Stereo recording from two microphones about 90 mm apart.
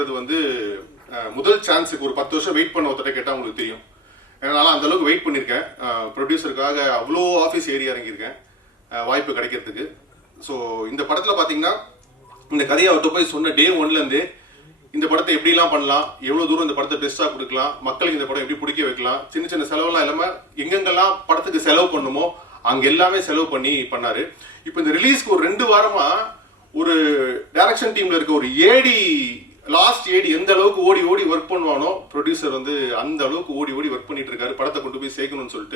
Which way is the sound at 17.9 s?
20° left (ahead or behind).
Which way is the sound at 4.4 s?
20° left (ahead or behind).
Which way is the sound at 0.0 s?
20° left (ahead or behind).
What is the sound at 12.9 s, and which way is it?
Speech, 20° left (ahead or behind).